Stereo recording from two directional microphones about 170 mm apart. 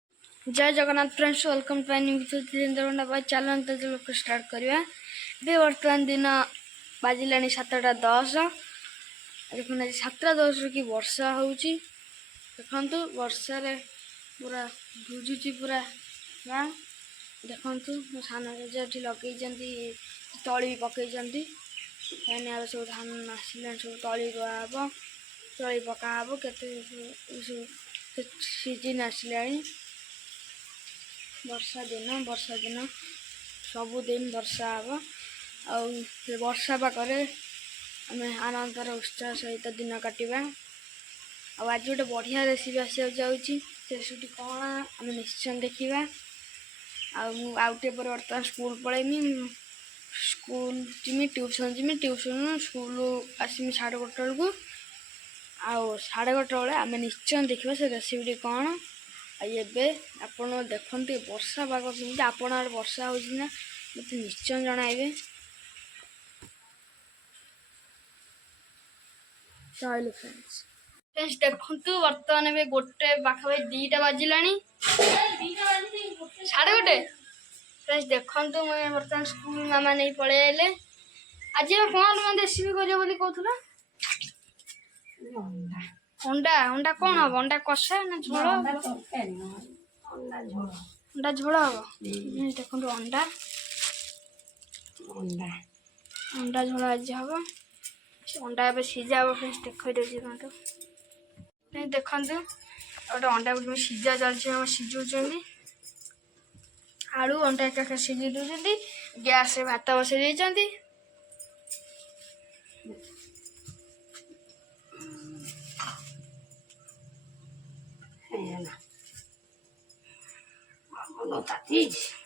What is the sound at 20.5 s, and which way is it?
Speech, centre (ahead or behind).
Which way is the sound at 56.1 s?
Centre (ahead or behind).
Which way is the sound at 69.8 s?
5° right (ahead or behind).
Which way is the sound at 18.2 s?
5° right (ahead or behind).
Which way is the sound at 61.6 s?
5° right (ahead or behind).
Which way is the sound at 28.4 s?
5° left (ahead or behind).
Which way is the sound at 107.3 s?
40° right (ahead or behind).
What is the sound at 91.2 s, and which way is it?
Speech, centre (ahead or behind).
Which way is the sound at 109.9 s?
Centre (ahead or behind).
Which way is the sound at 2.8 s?
10° right (ahead or behind).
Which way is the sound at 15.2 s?
5° left (ahead or behind).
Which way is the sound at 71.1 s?
Centre (ahead or behind).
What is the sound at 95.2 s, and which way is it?
Speech, 10° left (ahead or behind).